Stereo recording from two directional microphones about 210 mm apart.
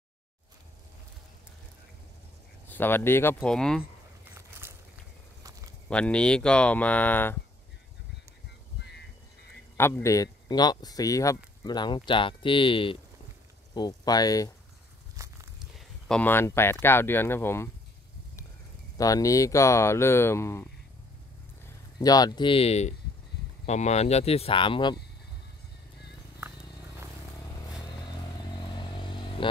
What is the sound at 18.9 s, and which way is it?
Speech, 15° left (ahead or behind).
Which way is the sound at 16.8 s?
10° left (ahead or behind).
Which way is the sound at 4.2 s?
10° right (ahead or behind).